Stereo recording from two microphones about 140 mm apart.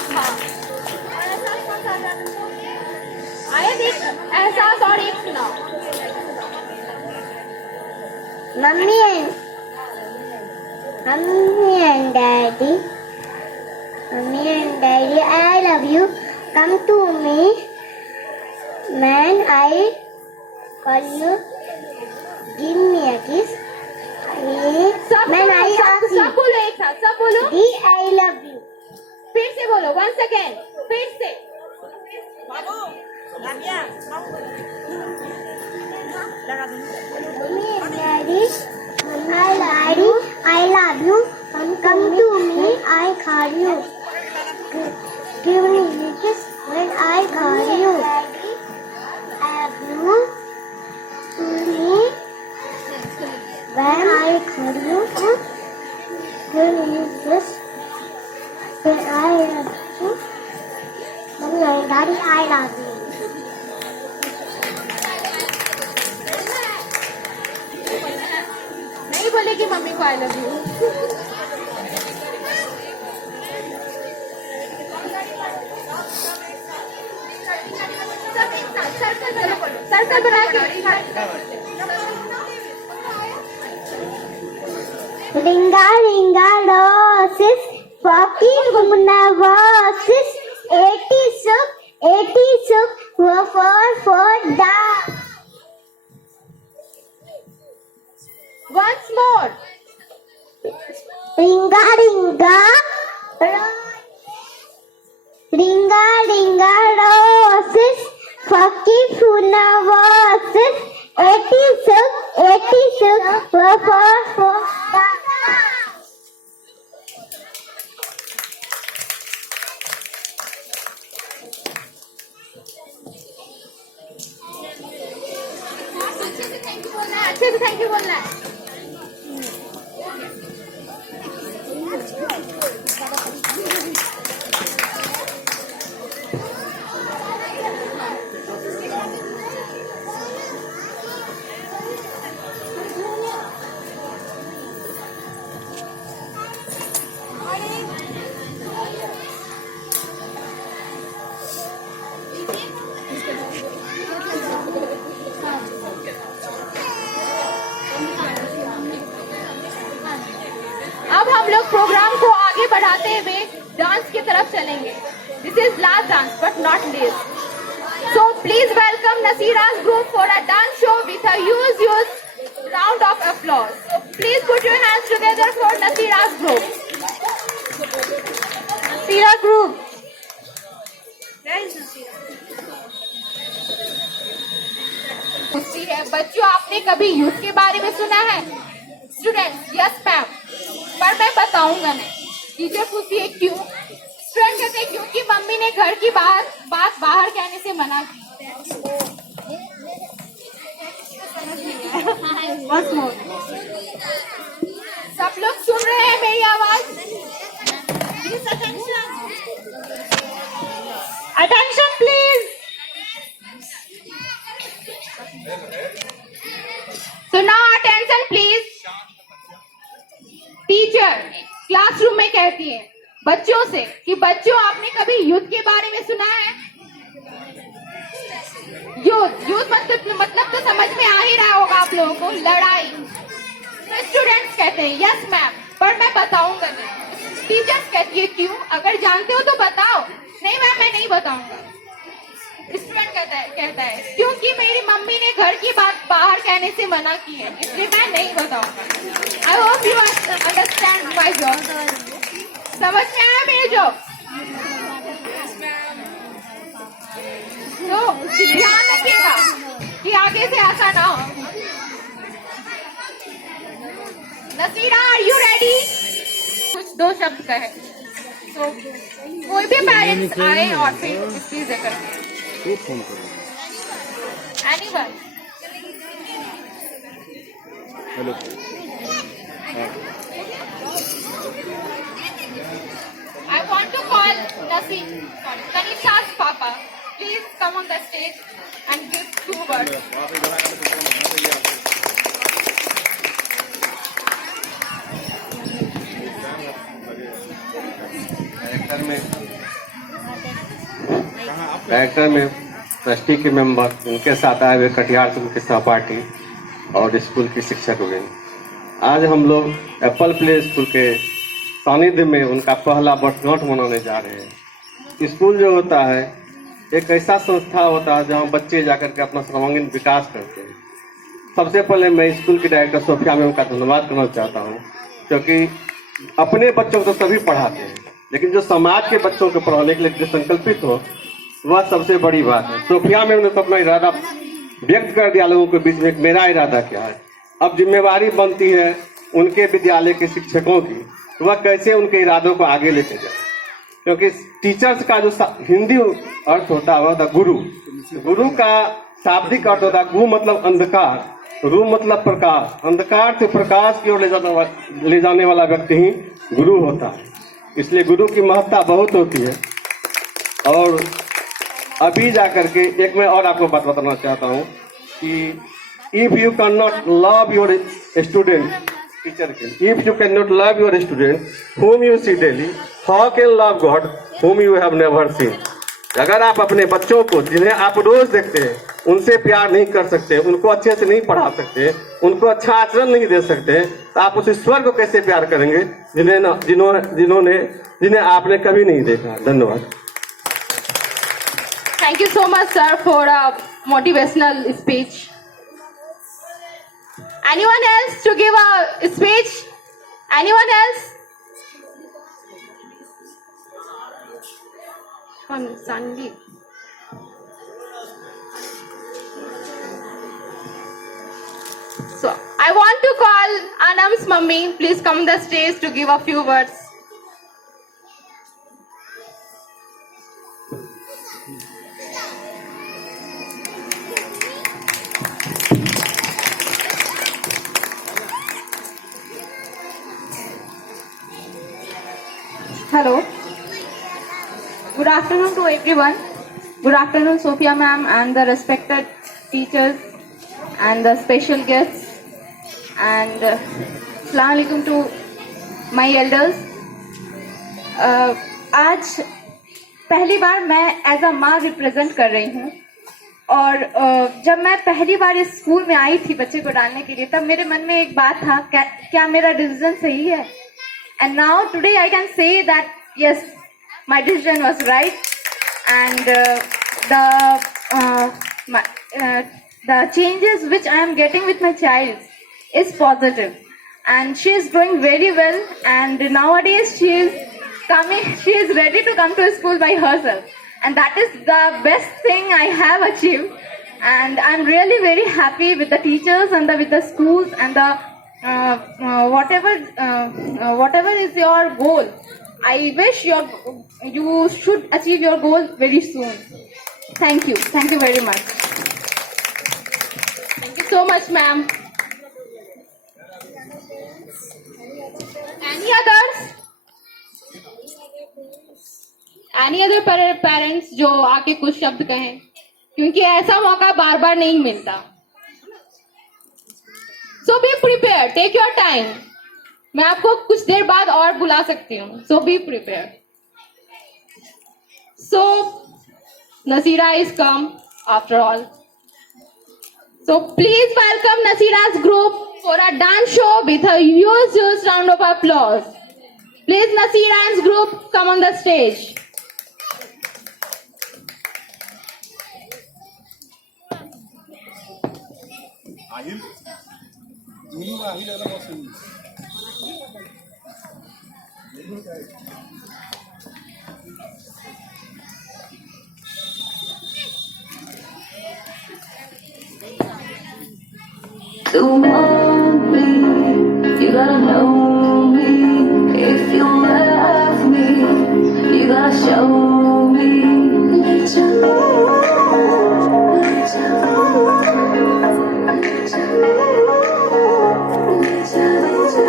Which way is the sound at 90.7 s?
15° left (ahead or behind).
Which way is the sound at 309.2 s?
25° left (ahead or behind).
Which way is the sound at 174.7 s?
15° left (ahead or behind).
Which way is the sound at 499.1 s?
90° right.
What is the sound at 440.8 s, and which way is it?
A woman's voice, 25° left (ahead or behind).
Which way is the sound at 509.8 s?
40° left (ahead or behind).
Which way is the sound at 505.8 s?
30° left (ahead or behind).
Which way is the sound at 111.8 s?
20° left (ahead or behind).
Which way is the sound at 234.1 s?
25° left (ahead or behind).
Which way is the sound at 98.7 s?
20° left (ahead or behind).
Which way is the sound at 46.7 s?
20° left (ahead or behind).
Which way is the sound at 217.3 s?
10° left (ahead or behind).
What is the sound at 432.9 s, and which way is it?
A child's voice, 25° left (ahead or behind).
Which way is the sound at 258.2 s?
90° right.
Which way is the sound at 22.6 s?
40° left (ahead or behind).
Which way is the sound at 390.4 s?
60° right (ahead or behind).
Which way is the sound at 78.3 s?
20° left (ahead or behind).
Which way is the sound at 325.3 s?
30° left (ahead or behind).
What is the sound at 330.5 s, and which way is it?
A man's voice, 25° left (ahead or behind).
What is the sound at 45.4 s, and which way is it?
Music, 15° left (ahead or behind).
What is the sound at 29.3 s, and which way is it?
A woman's voice, 40° left (ahead or behind).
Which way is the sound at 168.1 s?
25° left (ahead or behind).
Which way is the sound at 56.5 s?
20° left (ahead or behind).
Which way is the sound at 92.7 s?
25° left (ahead or behind).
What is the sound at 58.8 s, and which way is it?
A child's voice, 20° left (ahead or behind).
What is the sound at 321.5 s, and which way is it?
Speech, 25° left (ahead or behind).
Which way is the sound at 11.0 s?
40° left (ahead or behind).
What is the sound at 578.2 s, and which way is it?
Music, 20° left (ahead or behind).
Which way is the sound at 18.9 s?
40° left (ahead or behind).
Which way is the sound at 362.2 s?
35° left (ahead or behind).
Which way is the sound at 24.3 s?
40° left (ahead or behind).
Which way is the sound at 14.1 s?
40° left (ahead or behind).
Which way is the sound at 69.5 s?
20° left (ahead or behind).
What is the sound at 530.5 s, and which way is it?
A woman's voice, 40° left (ahead or behind).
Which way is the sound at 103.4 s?
20° left (ahead or behind).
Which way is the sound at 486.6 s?
25° left (ahead or behind).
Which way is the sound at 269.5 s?
20° left (ahead or behind).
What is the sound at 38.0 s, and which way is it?
A child's voice, 35° left (ahead or behind).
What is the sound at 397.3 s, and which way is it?
Speech, 25° left (ahead or behind).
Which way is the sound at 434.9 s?
25° left (ahead or behind).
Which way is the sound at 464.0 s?
30° left (ahead or behind).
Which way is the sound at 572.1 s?
20° left (ahead or behind).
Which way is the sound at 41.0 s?
35° left (ahead or behind).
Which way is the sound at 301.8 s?
25° left (ahead or behind).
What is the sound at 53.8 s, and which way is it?
Music, 20° left (ahead or behind).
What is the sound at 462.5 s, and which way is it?
Child singing, 30° left (ahead or behind).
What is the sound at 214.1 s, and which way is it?
Children playing, 90° right.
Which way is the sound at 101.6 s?
20° left (ahead or behind).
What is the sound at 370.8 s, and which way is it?
A man's voice, 20° left (ahead or behind).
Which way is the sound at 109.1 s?
30° left (ahead or behind).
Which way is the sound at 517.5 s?
40° left (ahead or behind).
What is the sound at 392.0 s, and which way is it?
A woman's voice, 25° left (ahead or behind).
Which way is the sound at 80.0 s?
20° left (ahead or behind).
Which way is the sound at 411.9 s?
30° left (ahead or behind).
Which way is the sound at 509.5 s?
40° left (ahead or behind).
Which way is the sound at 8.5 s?
35° left (ahead or behind).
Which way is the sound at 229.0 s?
25° left (ahead or behind).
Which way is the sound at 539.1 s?
60° right (ahead or behind).